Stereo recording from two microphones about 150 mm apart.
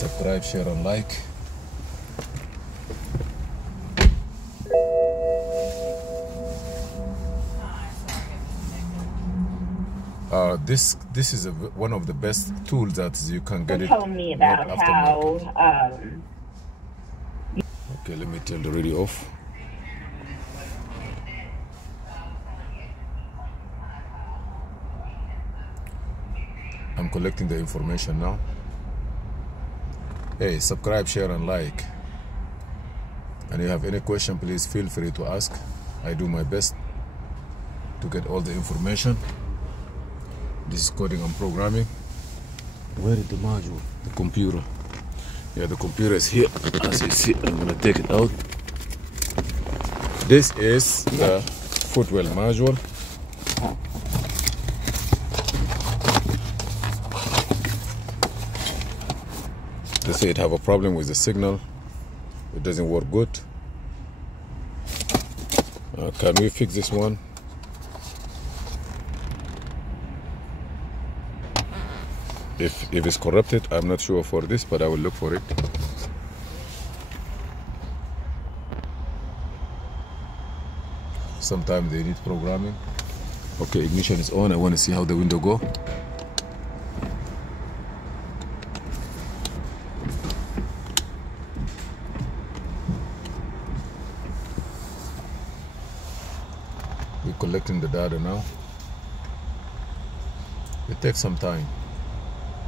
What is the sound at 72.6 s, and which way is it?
Speech, 45° left (ahead or behind).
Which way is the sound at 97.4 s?
25° left (ahead or behind).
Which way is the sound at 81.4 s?
25° left (ahead or behind).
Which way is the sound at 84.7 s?
30° left (ahead or behind).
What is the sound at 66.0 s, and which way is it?
Speech, 55° left (ahead or behind).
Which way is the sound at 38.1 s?
15° left (ahead or behind).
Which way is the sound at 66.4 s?
70° left (ahead or behind).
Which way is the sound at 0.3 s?
30° left (ahead or behind).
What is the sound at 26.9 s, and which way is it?
Speech, 25° left (ahead or behind).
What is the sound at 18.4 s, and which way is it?
Speech, 50° left (ahead or behind).